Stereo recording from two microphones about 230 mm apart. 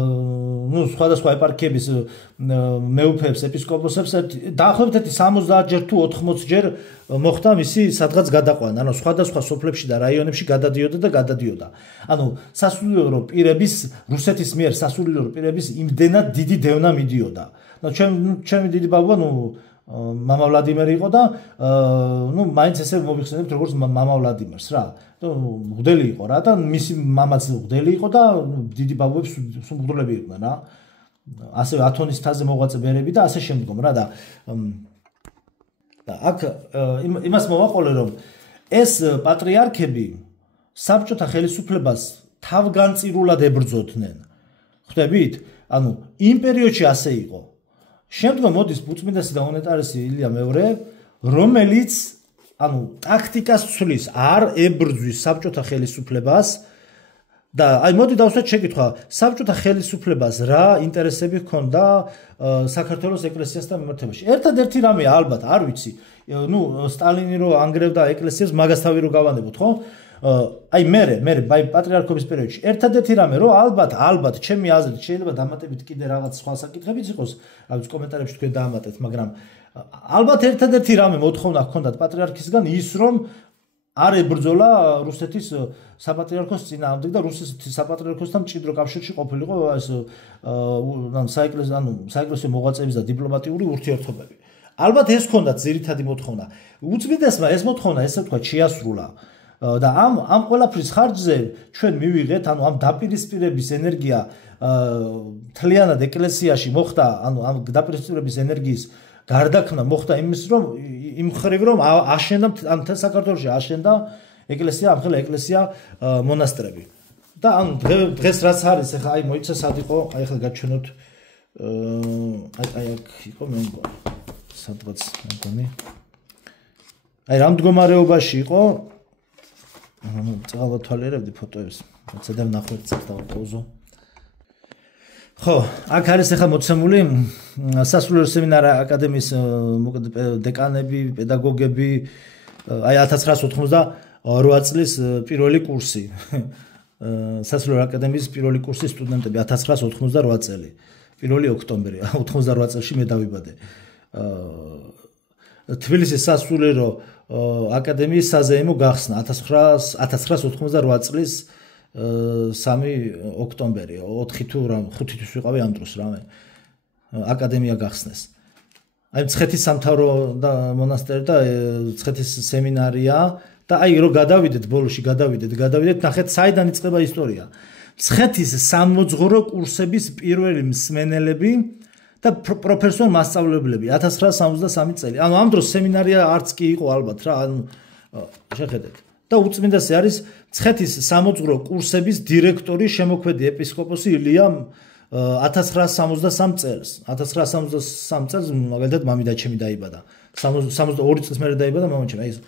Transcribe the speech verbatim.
ну სხვადასხვა ეპარქიების მეუფეებს, ეპისკოპოსებს დაახლოებით სამოცდაათ ჯერ თუ ოთხმოცი ჯერ მოხდა მისი სადღაც გადაყვანა. ანუ სხვადასხვა სოფლებში და რაიონებში გადადიოდა და გადადიოდა. ანუ სასულიერო პირების რუსეთის მიერ სასულიერო პირების იმდენად დიდი დევნა მიდიოდა. ну ჩემ ჩემი დიდი ბაბა ну мама ვლადიმერი იყო და ну მაინც ესე მოვიხსენებთ როგორც мама ვლადიმერს რა. ну მღვდელი იყო რა და მისი მამაც მღვდელი იყო და დიდი ბაბუებს მღვდლები იყვნენ რა. ასევე ათონის თაზე მოღვაწე ბერები და ასე შემდგომ რა და აქ იმას მოვაყოლე რომ ეს პატრიარქები საბჭოთა ხელისუფლებას თავგანწირულად ებრძოდნენ. ხვდებით? ანუ იმ პერიოდში ასე იყო. შემდგომ მოდის ბუწმინდასი და უნეტარესი ილია მეორე, რომელიც ანუ ტაქტიკას ცვლის, არ ებრძვის საბჭოთა ხელისუფლებას და აი მოდი დავსვათ შეკითხვა, საბჭოთა ხელისუფლებას რა ინტერესები ჰქონდა საქართველოს ეკლესიასთან მიმართებაში. ერთადერთი რამე ალბათ არ ვიცი, ну სტალინი რო ანგრევდა ეკლესიას მაგას თავი რო გავანებოთ, ხო? აი მე მე ბაი პატრიარქობის პერიოდში ერთადერთი რამე რომ ალბათ ალბათ ჩემი აზრით შეიძლება დამატებით კიდე რაღაც სხვა საკითხებიც იყოს, რაღაც კომენტარებში თქვენ დაამატეთ, მაგრამ ალბათ ერთადერთი რამე მოთხოვნა ჰქონდათ პატრიარქისგან ის რომ არ ებრძოლა რუსეთის საპატრიარქოს წინააღმდეგ და რუსეთის საპატრიარქოსთან მჭიდრო კავშირში ყოფილიყო ეს ანუ საეკლესიო ანუ საეკლესიო მოღვაწეების და დიპლომატიური ურთიერთობები. ალბათ ეს ჰქონდათ ძირითადი მოთხოვნა. უწმიდესმა ეს მოთხოვნა ესე ვთქვათ შეასრულა. და ამ ამ ყველაფრის ხარჯზე ჩვენ მივიღეთ, ანუ ამ დაპირისპირების ენერგია თლიანად ეკლესიაში მოხდა, ანუ ამ დაპირისპირების ენერგიის გარდაქმნა მოხდა იმის რომ იმ ხრივ რომ აშენდა ამ საქართველოში აშენდა ეკლესია, ამხელა ეკლესია მონასტრები. და ამ დღეს რაც არის, ეხლა აი მოიცა სად იყო, აი ეხლა გაჩვენოთ აი აი აქ იყო მე მგონი. სადღაც მე მგონი. აი რამ მდგომარეობაში იყო ну წავალ თვალიერებდი ფოტოებს ცოტა ნახვერთ დავაყოზო ხო აქ არის ახლა მოცემული სასულიერო სემინარი აკადემიის დეკანები პედაგოგები აი ათას ცხრაას ოთხმოცდაორვა წლის პირველი კურსი სასულიერო აკადემიის პირველი კურსის სტუდენტები ათას ცხრაას ოთხმოცდაორვა წელი პირველი ოქტომბერი ოთხმოცდაორვა წელში მე დავიბადე თბილისის სასულიერო აკადემიის საზეიმო გახსნა ათას ცხრაას ოთხმოცდაორვა წლის სამი ოქტომბერი ოთხი თუ ხუთი თვის ვიყავი ამ დროს რამე აკადემია გახსნეს. აი მცხეთის სამთავრო და მონასტერი და მცხეთის სემინარია და აი რო გადავიდეთ ბოლოში გადავიდეთ გადავიდეთ ნახეთ საიდან იწყება ისტორია. მცხეთის სამოძღვრო კურსების პირველი მსმენელები და პროფესორ მასწავლებლები ათას ცხრაას სამოცდასამი წელი. ანუ ამ დროს სემინარია არც კი იყო ალბათ რა, ანუ შეხედეთ. და უწმინდესი არის მცხეთის სამოძღვრო კურსების დირექტორი შემოქმედი ეპისკოპოსი ილია ათას ცხრაას სამოცდასამ წელს. ათას ცხრაას სამოცდასამ წელს მაგალითად მამიდაჩემი დაიბადა. სამოცდაორი წლის მერე დაიბადა მამაჩემი. აი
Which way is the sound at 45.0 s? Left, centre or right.
Left.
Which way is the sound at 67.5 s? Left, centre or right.
Left.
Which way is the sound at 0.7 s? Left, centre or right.
Left.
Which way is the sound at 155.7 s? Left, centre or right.
Left.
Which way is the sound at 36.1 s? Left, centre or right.
Left.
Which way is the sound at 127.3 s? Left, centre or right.
Left.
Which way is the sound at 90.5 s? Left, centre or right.
Left.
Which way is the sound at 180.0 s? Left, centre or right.
Left.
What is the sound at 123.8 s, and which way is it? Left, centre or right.
Speech, left.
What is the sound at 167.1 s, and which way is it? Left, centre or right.
A man's voice, left.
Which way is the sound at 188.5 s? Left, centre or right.
Left.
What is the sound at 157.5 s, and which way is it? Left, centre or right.
A man's voice, left.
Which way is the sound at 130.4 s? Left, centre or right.
Left.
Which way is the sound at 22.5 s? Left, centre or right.
Left.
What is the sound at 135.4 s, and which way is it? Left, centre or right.
A man's voice, left.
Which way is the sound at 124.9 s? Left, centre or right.
Left.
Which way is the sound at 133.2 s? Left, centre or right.
Left.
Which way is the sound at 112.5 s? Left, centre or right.
Left.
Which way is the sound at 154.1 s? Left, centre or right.
Left.